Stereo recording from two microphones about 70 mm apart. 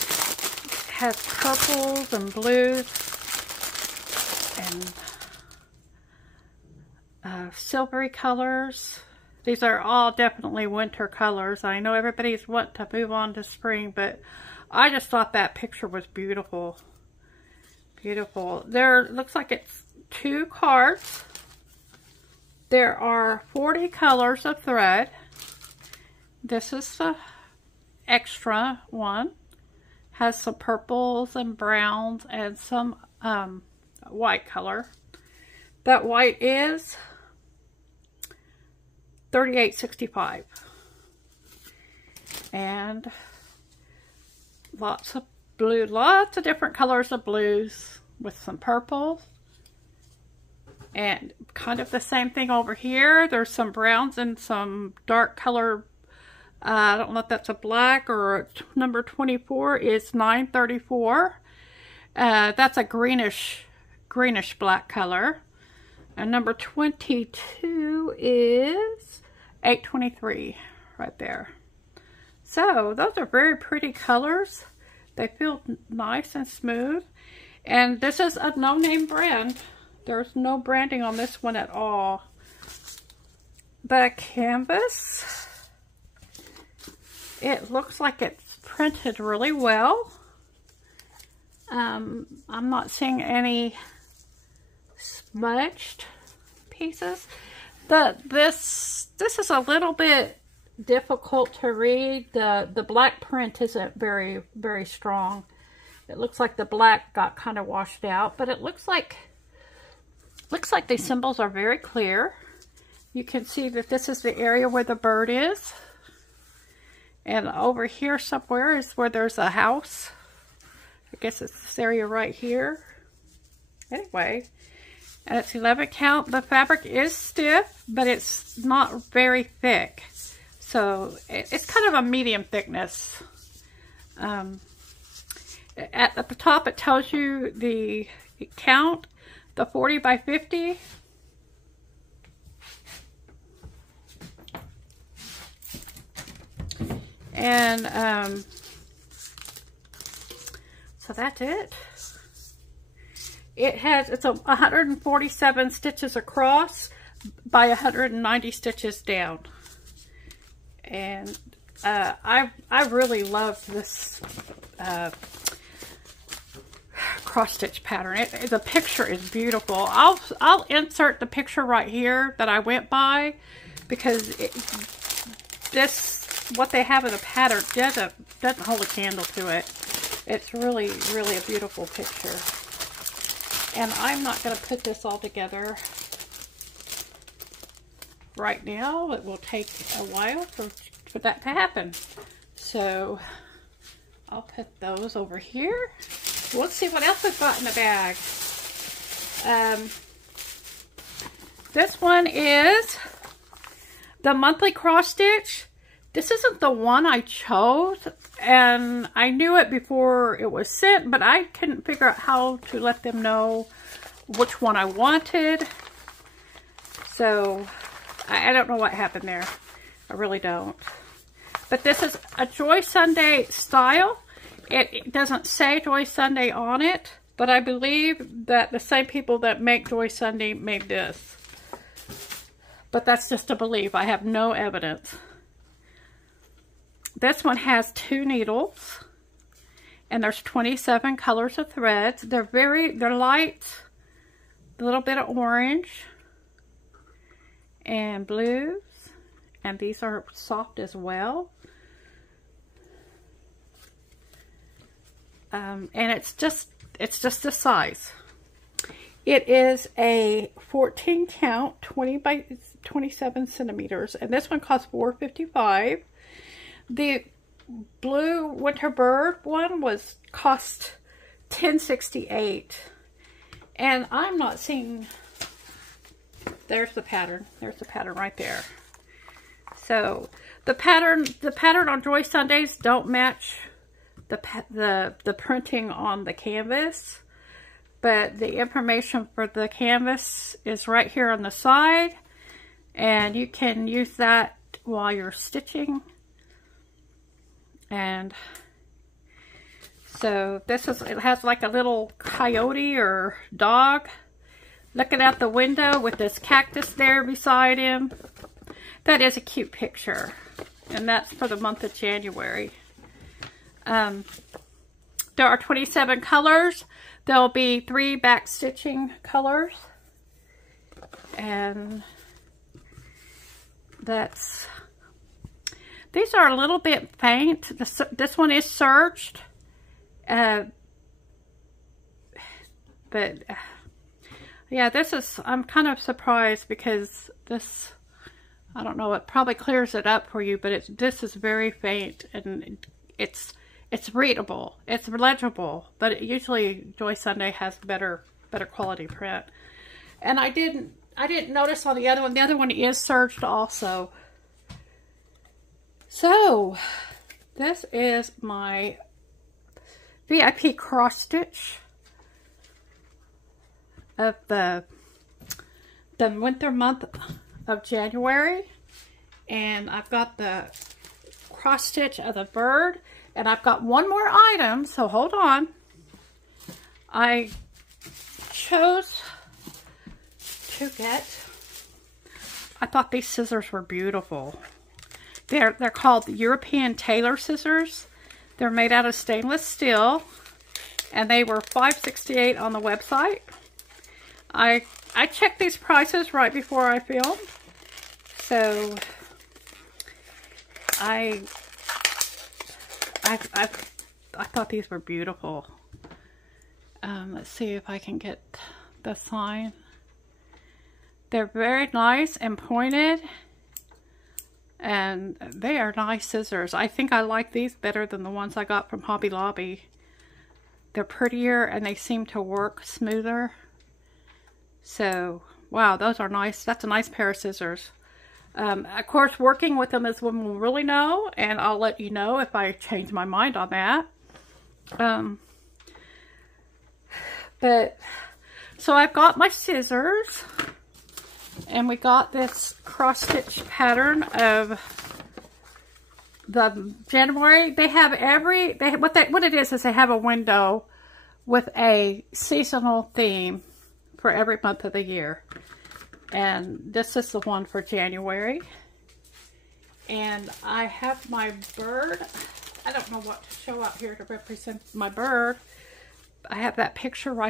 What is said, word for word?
has purples and blues and uh, silvery colors. These are all definitely winter colors. I know everybody's wanting to move on to spring, but I just thought that picture was beautiful. Beautiful. There looks like it's two cards. There are forty colors of thread. This is the extra one. Has some purples and browns and some um, white color. That white is thirty-eight sixty-five. And lots of blue, lots of different colors of blues with some purple. And kind of the same thing over here. There's some browns and some dark color. Uh, I don't know if that's a black or number twenty-four is nine thirty-four. Uh, that's a greenish, greenish black color. And number twenty-two is eight twenty-three right there. So those are very pretty colors. They feel nice and smooth. And this is a no-name brand. There's no branding on this one at all. The canvas, it looks like it's printed really well. Um, I'm not seeing any smudged pieces. The this this is a little bit difficult to read. The the black print isn't very very strong. It looks like the black got kind of washed out, but it looks like looks like these symbols are very clear. You can see that this is the area where the bird is. And over here somewhere is where there's a house. I guess it's this area right here. Anyway, and it's eleven count. The fabric is stiff, but it's not very thick. So it's kind of a medium thickness. Um, at, at the top it tells you the count, the forty by fifty. And um, so that's it. It has, it's a one hundred forty-seven stitches across by one hundred ninety stitches down. And uh, I I really love this uh, cross stitch pattern. It, it, the picture is beautiful. I'll I'll insert the picture right here that I went by, because it, this what they have in the pattern doesn't doesn't hold a candle to it. It's really really a beautiful picture. And I'm not going to put this all together right now. It will take a while for, for that to happen. So I'll put those over here. Let's see what else we've got in the bag. Um, this one is the monthly cross stitch. This isn't the one I chose, and I knew it before it was sent, but I couldn't figure out how to let them know which one I wanted. So I, I don't know what happened there. I really don't. But this is a Joy Sunday style. It, it doesn't say Joy Sunday on it, but I believe that the same people that make Joy Sunday made this. But that's just a belief. I have no evidence. This one has two needles, and there's twenty-seven colors of threads. They're very, they're light, a little bit of orange, and blues, and these are soft as well. Um, and it's just it's just the size. It is a fourteen count, twenty by twenty-seven centimeters, and this one costs four fifty-five. The blue winter bird one was cost ten sixty-eight, and I'm not seeing. There's the pattern. There's the pattern right there. So the pattern, the pattern on Joy Sundays don't match the the the printing on the canvas, but the information for the canvas is right here on the side, and you can use that while you're stitching. And so this is, it has like a little coyote or dog looking out the window with this cactus there beside him. That is a cute picture, and that's for the month of January. Um, there are twenty-seven colors. There'll be three back stitching colors, and that's, these are a little bit faint. This, this one is serged, uh, but uh, yeah, this is, I'm kind of surprised because this, I don't know, it probably clears it up for you, but it's, this is very faint, and it's, it's readable, it's legible, but it, usually Joy Sunday has better, better quality print. And I didn't, I didn't notice on the other one, the other one is serged also. So, this is my V I P cross stitch of the, the winter month of January, and I've got the cross stitch of the bird, and I've got one more item, so hold on. I chose to get, I thought these scissors were beautiful. They're, they're called European Tailor Scissors. They're made out of stainless steel, and they were five sixty-eight on the website. I I checked these prices right before I filmed, so I I I, I thought these were beautiful. Um, let's see if I can get the sign. They're very nice and pointed, and they are nice scissors. I think I like these better than the ones I got from Hobby Lobby. They're prettier, and they seem to work smoother. So, wow, those are nice. That's a nice pair of scissors. Um, of course, working with them is when we'll really know, and I'll let you know if I change my mind on that. Um, but, so I've got my scissors, and we got this cross-stitch pattern of the January. They have every, they what they, what it is is they have a window with a seasonal theme for every month of the year, and this is the one for January. And I have my bird. I don't know what to show out here to represent my bird. I have that picture right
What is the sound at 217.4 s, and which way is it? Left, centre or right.
Speech, centre.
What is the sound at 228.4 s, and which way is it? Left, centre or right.
Speech, left.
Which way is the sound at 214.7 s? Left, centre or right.
Centre.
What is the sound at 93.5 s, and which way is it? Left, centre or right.
A woman's voice, centre.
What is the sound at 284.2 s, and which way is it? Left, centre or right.
Speech, left.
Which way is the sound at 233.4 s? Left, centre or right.
Centre.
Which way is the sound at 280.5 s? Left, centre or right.
Centre.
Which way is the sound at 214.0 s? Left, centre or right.
Centre.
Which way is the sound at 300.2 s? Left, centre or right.
Centre.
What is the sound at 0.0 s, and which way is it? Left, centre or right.
Crumpling, centre.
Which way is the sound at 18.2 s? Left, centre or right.
Centre.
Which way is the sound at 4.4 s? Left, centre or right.
Centre.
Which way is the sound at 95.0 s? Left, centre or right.
Left.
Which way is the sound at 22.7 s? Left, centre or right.
Left.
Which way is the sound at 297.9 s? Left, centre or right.
Centre.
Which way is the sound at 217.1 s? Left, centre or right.
Left.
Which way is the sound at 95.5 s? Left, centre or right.
Centre.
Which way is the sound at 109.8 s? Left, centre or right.
Right.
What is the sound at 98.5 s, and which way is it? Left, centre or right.
Speech, centre.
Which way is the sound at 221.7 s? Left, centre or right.
Left.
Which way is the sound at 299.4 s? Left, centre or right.
Left.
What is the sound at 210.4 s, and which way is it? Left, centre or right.
Speech, left.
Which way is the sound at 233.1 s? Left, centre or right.
Left.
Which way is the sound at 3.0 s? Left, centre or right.
Centre.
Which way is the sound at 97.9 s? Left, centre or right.
Left.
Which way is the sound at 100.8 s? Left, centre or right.
Right.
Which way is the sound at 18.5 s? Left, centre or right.
Left.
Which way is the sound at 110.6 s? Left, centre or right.
Centre.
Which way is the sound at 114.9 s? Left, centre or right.
Left.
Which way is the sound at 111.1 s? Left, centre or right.
Centre.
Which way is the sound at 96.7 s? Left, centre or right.
Centre.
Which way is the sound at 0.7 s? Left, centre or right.
Centre.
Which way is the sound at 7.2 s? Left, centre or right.
Centre.